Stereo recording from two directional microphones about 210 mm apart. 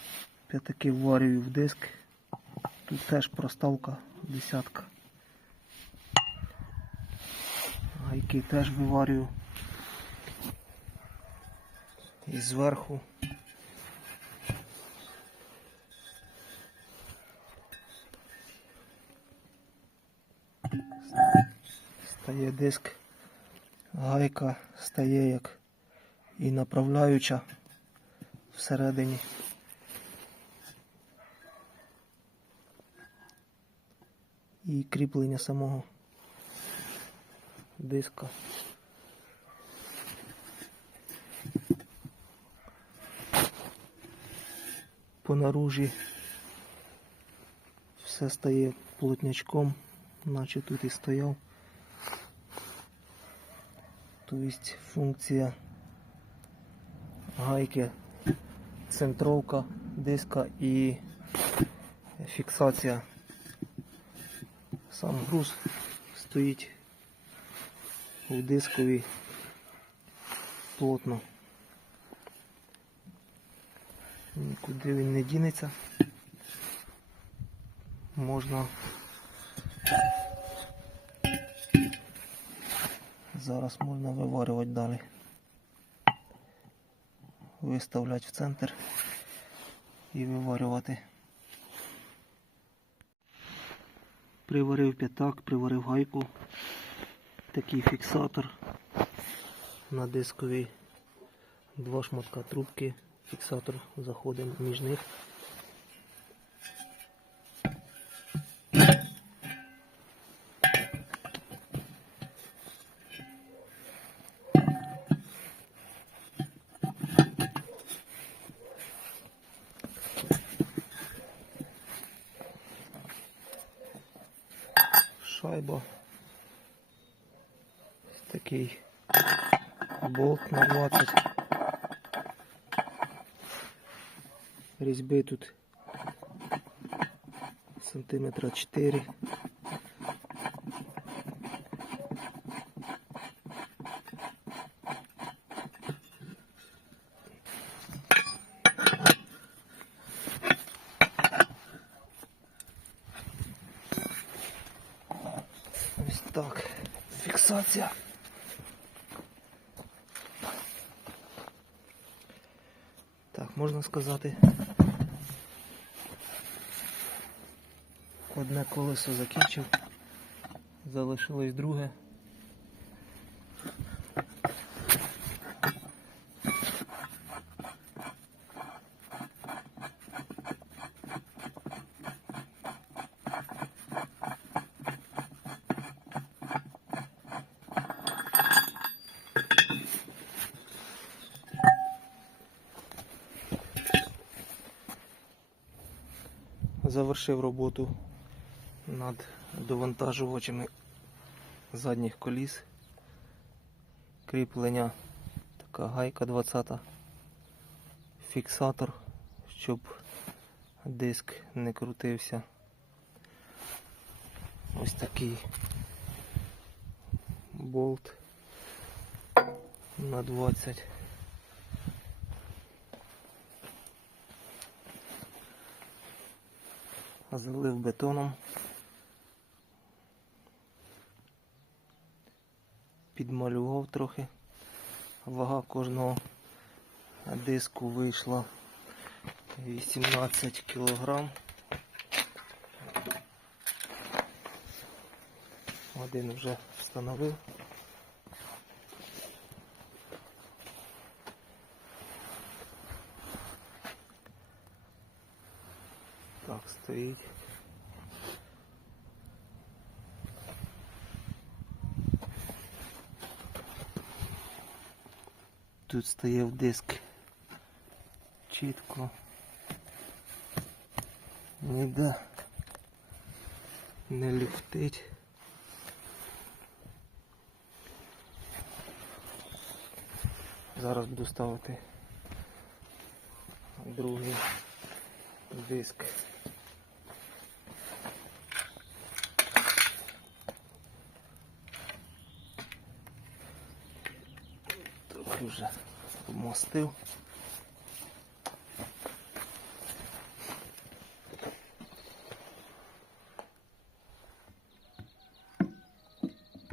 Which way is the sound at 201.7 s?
Centre (ahead or behind).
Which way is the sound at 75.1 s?
Centre (ahead or behind).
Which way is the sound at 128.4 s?
5° right (ahead or behind).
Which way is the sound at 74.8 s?
10° right (ahead or behind).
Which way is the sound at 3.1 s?
5° left (ahead or behind).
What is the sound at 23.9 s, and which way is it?
Speech, centre (ahead or behind).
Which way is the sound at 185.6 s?
10° left (ahead or behind).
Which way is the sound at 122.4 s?
50° right (ahead or behind).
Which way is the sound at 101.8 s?
5° left (ahead or behind).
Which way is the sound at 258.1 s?
25° right (ahead or behind).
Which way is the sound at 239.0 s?
Centre (ahead or behind).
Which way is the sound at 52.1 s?
20° left (ahead or behind).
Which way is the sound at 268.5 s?
10° right (ahead or behind).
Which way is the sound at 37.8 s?
10° right (ahead or behind).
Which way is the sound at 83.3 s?
Centre (ahead or behind).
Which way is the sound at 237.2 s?
5° left (ahead or behind).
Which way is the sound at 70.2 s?
15° left (ahead or behind).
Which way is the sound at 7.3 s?
40° left (ahead or behind).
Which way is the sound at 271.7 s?
10° right (ahead or behind).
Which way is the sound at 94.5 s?
5° left (ahead or behind).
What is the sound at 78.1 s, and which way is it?
Speech, centre (ahead or behind).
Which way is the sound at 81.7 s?
45° right (ahead or behind).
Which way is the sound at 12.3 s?
Centre (ahead or behind).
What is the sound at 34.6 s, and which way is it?
Speech, centre (ahead or behind).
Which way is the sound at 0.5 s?
5° left (ahead or behind).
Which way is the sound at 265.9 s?
Centre (ahead or behind).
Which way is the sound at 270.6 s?
30° right (ahead or behind).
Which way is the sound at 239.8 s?
Centre (ahead or behind).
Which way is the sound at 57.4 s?
5° right (ahead or behind).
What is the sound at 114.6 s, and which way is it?
Music, 15° right (ahead or behind).